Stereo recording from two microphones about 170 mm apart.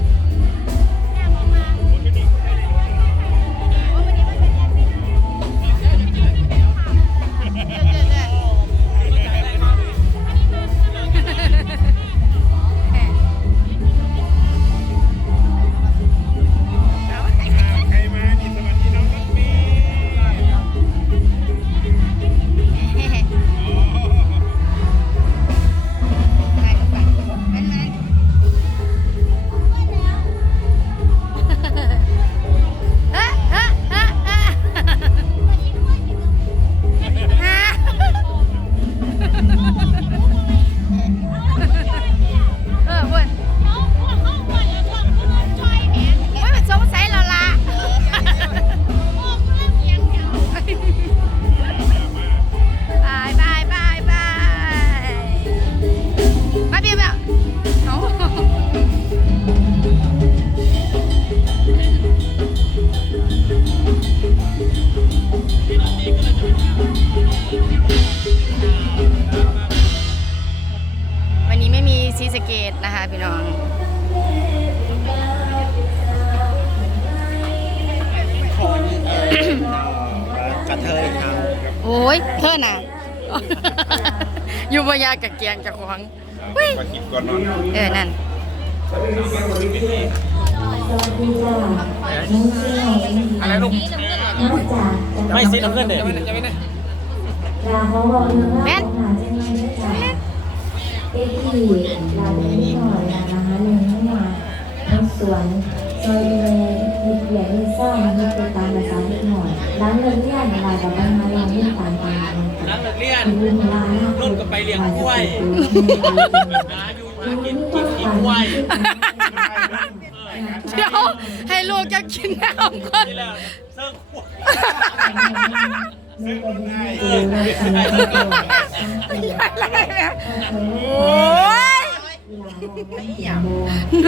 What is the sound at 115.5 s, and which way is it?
Speech, 35° left (ahead or behind).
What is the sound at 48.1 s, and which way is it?
Music, centre (ahead or behind).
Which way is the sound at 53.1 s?
5° left (ahead or behind).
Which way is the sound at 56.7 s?
15° left (ahead or behind).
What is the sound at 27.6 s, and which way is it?
Music, 65° left (ahead or behind).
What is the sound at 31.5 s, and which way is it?
Music, 30° left (ahead or behind).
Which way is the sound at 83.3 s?
30° left (ahead or behind).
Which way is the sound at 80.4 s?
75° left (ahead or behind).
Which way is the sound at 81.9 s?
25° left (ahead or behind).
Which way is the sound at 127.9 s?
10° left (ahead or behind).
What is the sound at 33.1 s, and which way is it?
Music, 10° left (ahead or behind).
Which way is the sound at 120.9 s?
5° right (ahead or behind).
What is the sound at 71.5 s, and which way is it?
Music, 10° left (ahead or behind).